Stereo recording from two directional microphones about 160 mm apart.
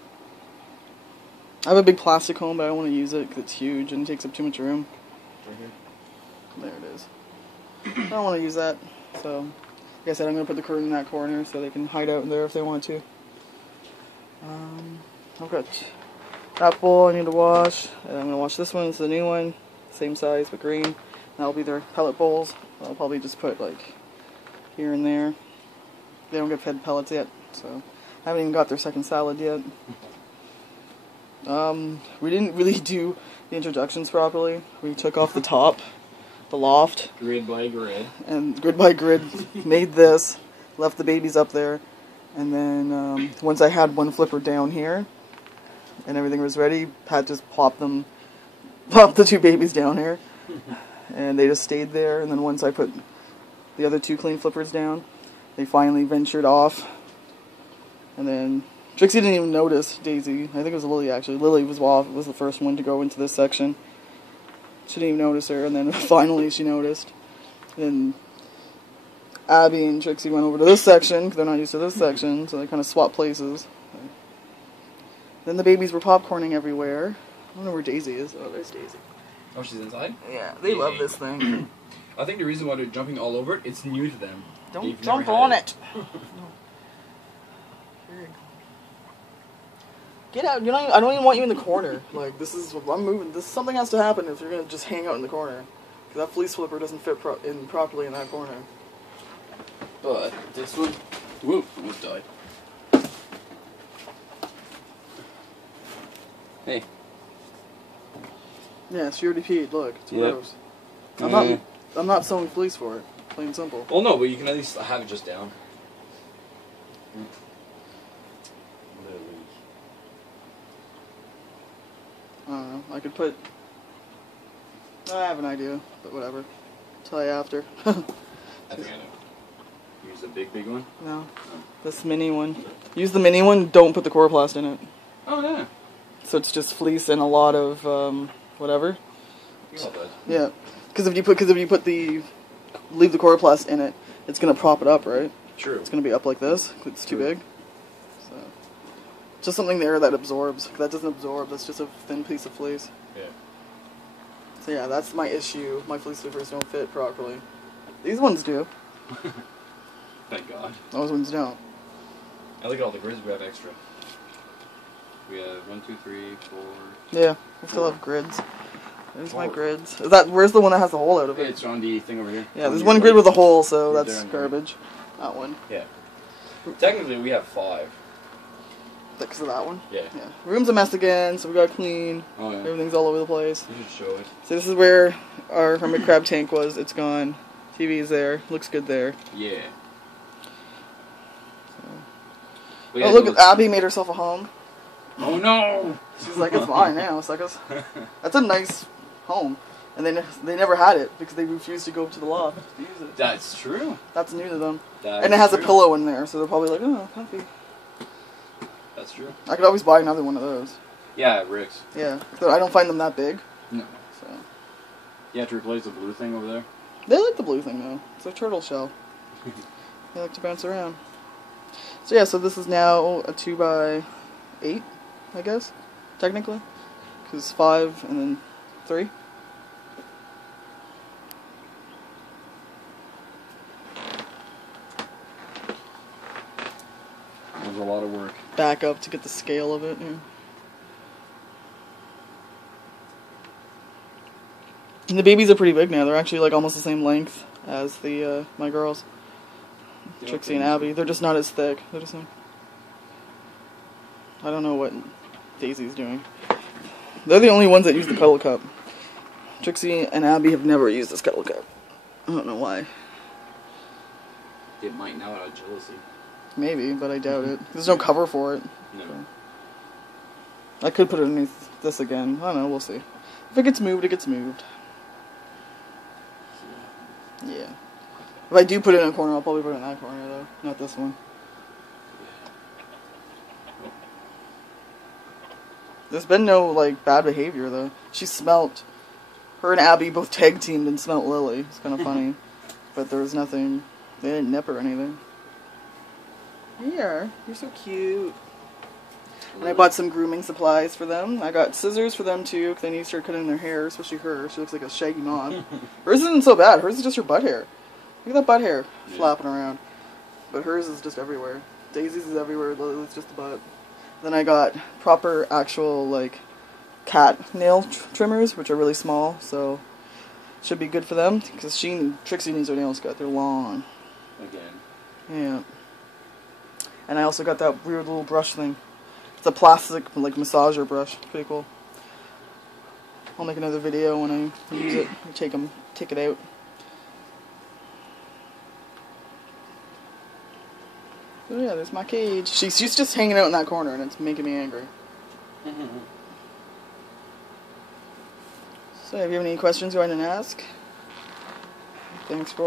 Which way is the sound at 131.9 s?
10° left (ahead or behind).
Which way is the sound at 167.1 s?
10° left (ahead or behind).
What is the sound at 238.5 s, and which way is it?
Speech, centre (ahead or behind).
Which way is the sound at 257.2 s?
10° left (ahead or behind).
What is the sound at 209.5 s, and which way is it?
Speech, centre (ahead or behind).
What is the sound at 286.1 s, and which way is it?
Speech, 5° left (ahead or behind).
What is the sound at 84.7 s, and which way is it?
Speech, 10° right (ahead or behind).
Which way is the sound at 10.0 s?
15° left (ahead or behind).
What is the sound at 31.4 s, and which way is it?
Speech, 10° left (ahead or behind).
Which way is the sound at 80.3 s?
10° right (ahead or behind).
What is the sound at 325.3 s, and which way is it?
Speech, 5° left (ahead or behind).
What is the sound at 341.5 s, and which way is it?
Speech, 5° left (ahead or behind).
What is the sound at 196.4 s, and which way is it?
Speech, 10° right (ahead or behind).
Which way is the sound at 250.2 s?
5° left (ahead or behind).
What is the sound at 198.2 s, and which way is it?
Speech, centre (ahead or behind).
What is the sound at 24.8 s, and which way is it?
Speech, centre (ahead or behind).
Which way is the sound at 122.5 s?
Centre (ahead or behind).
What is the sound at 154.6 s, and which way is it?
Speech, 5° left (ahead or behind).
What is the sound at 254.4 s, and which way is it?
A man's voice, 5° left (ahead or behind).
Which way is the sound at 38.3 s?
15° left (ahead or behind).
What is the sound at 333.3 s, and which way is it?
Speech, centre (ahead or behind).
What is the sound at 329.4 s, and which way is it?
Speech, 10° left (ahead or behind).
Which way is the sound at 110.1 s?
40° right (ahead or behind).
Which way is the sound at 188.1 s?
5° left (ahead or behind).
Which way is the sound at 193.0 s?
5° left (ahead or behind).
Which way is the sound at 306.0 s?
5° left (ahead or behind).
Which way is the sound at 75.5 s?
10° left (ahead or behind).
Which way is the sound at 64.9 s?
10° left (ahead or behind).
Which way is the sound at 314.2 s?
5° left (ahead or behind).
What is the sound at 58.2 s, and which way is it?
Speech, 10° left (ahead or behind).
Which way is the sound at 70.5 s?
20° left (ahead or behind).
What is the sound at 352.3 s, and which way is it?
Speech, 5° left (ahead or behind).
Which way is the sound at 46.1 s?
15° left (ahead or behind).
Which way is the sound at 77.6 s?
20° left (ahead or behind).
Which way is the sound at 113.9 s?
45° right (ahead or behind).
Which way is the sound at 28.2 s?
15° left (ahead or behind).